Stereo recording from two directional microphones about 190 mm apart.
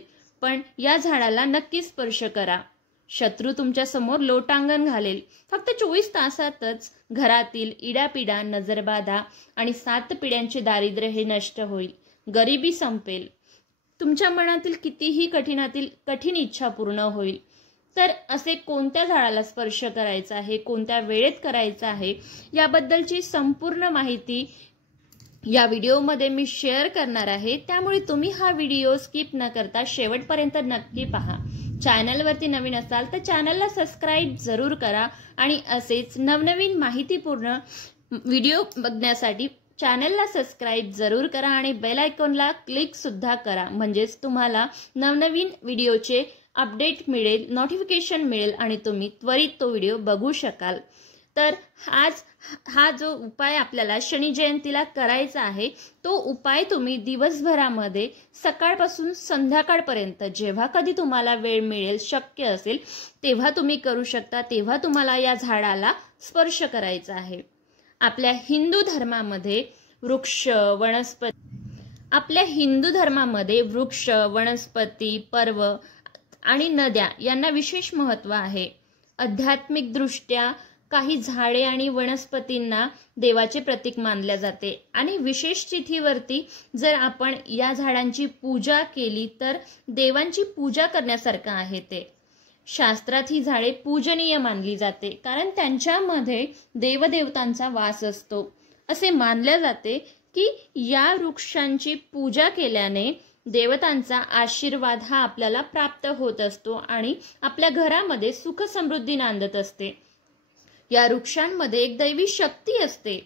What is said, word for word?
पण या झाडाला नक्की स्पर्श करा. शत्रू तुमच्या समोर लोटांगण घालेल. फक्त चोवीस तासातच घरातील इडापिडा, नजरबाधा आणि सात पिढ्यांचे दारिद्र्य हे नष्ट होईल. गरिबी संपेल. तुमच्या मनातील कितीही कठीणातील कठीण इच्छा पूर्ण होईल. तर असे कोणत्या झाडाला स्पर्श करायचा आहे, कोणत्या वेळेत करायचा आहे, याबद्दलची संपूर्ण माहिती या व्हिडिओमध्ये मी शेअर करणार आहे. त्यामुळे तुम्ही हा व्हिडिओ स्किप न करता शेवटपर्यंत नक्की पहा. चॅनलवरती नवीन असाल तर चॅनलला सबस्क्राईब जरूर करा आणि असेच नवनवीन माहितीपूर्ण व्हिडिओ बघण्यासाठी चॅनलला सबस्क्राईब जरूर करा आणि बेल आयकॉनला क्लिक सुद्धा करा. म्हणजेच तुम्हाला नवनवीन व्हिडिओचे अपडेट मिळेल, नोटिफिकेशन मिळेल आणि तुम्ही त्वरित तो व्हिडिओ बघू शकाल. तर आज हा जो उपाय आपल्याला शनी जयंतीला करायचा आहे तो उपाय तुम्ही दिवसभरामध्ये सकाळपासून संध्याकाळपर्यंत जेव्हा कधी तुम्हाला वेळ मिळेल, शक्य असेल तेव्हा तुम्ही करू शकता. तेव्हा तुम्हाला या झाडाला स्पर्श करायचा आहे. आपल्या हिंदू धर्मामध्ये वृक्ष, वनस्पती आपल्या हिंदू धर्मामध्ये वृक्ष, वनस्पती, पर्व आणि नद्या यांना विशेष महत्त्व आहे. आध्यात्मिक दृष्ट्या काही झाडे आणि वनस्पतींना देवाचे प्रतीक मानले जाते आणि विशेष तिथीवरती जर आपण या झाडांची पूजा केली तर देवांची पूजा करण्यासारखं आहे. ते शास्त्रात ही झाडे पूजनीय मानली जाते कारण त्यांच्यामध्ये देवदेवतांचा वास असतो. असे मानले जाते की या वृक्षांची पूजा केल्याने देवतांचा आशीर्वाद हा आपल्याला प्राप्त होत असतो आणि आपल्या घरामध्ये सुख समृद्धी नांदत असते. या वृक्षांमध्ये एक दैवी शक्ती असते.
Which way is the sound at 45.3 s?
40° left (ahead or behind).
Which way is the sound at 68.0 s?
45° left (ahead or behind).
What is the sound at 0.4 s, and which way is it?
A woman's voice, 45° left (ahead or behind).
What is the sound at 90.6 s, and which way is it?
A woman's voice, 40° left (ahead or behind).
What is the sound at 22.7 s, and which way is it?
A woman's voice, 45° left (ahead or behind).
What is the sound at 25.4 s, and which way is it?
A woman's voice, 45° left (ahead or behind).